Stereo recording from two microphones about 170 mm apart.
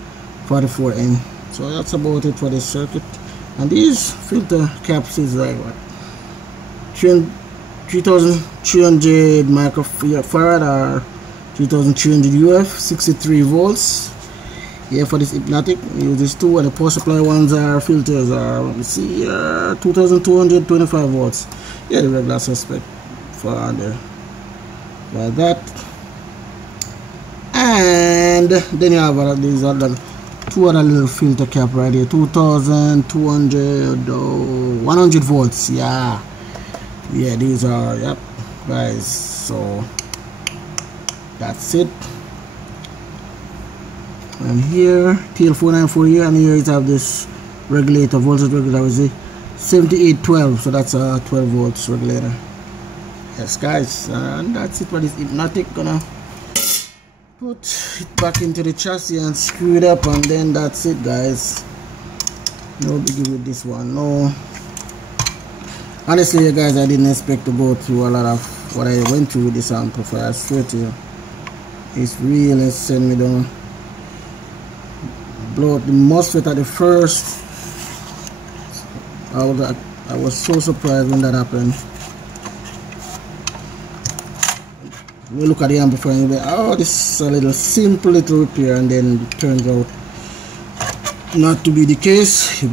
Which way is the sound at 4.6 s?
Centre (ahead or behind).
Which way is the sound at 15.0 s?
Centre (ahead or behind).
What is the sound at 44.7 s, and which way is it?
Speech, 5° right (ahead or behind).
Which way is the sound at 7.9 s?
Centre (ahead or behind).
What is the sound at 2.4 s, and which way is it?
Speech, 30° right (ahead or behind).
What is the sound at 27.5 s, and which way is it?
Speech, 5° left (ahead or behind).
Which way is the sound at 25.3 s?
5° left (ahead or behind).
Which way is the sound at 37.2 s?
Centre (ahead or behind).